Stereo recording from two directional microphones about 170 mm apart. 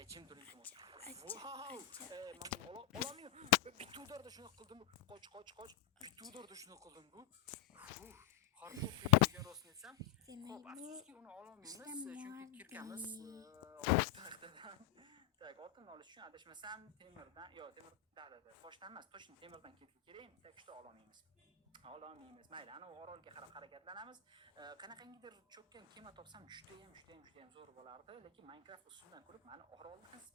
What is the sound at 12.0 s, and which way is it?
Speech, 10° right (ahead or behind).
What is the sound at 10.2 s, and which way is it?
Speech, 20° right (ahead or behind).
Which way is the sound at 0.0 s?
25° right (ahead or behind).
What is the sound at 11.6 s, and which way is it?
Speech, 20° right (ahead or behind).